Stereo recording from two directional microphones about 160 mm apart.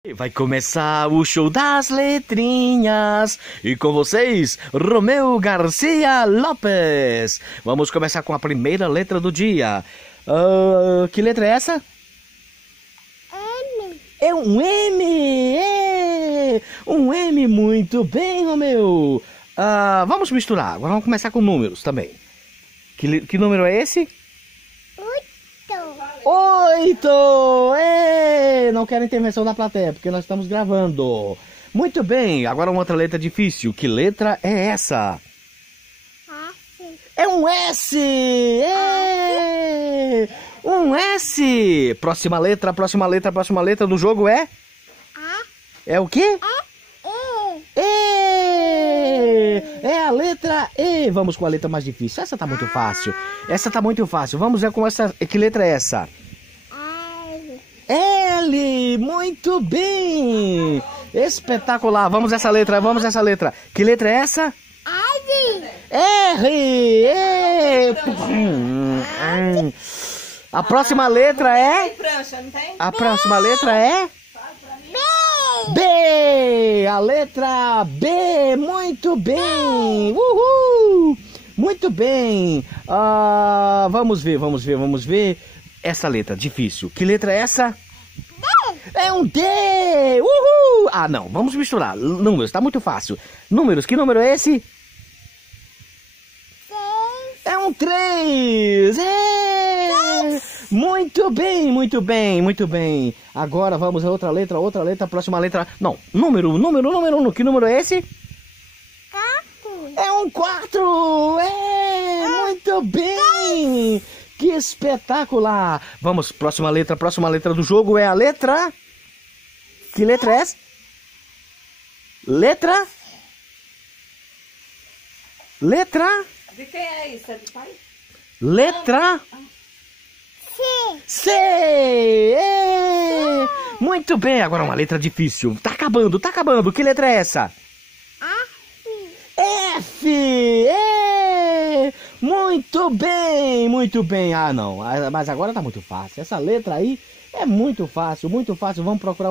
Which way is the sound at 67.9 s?
50° left (ahead or behind).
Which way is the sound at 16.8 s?
10° right (ahead or behind).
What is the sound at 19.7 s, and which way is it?
Speech, centre (ahead or behind).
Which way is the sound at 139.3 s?
20° right (ahead or behind).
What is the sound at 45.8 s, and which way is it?
Speech, 5° left (ahead or behind).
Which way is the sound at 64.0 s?
10° left (ahead or behind).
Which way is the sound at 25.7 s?
25° left (ahead or behind).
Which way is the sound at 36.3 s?
20° left (ahead or behind).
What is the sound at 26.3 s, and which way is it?
Speech, 25° right (ahead or behind).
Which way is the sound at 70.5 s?
10° left (ahead or behind).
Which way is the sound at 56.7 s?
25° left (ahead or behind).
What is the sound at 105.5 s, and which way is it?
Speech, 5° left (ahead or behind).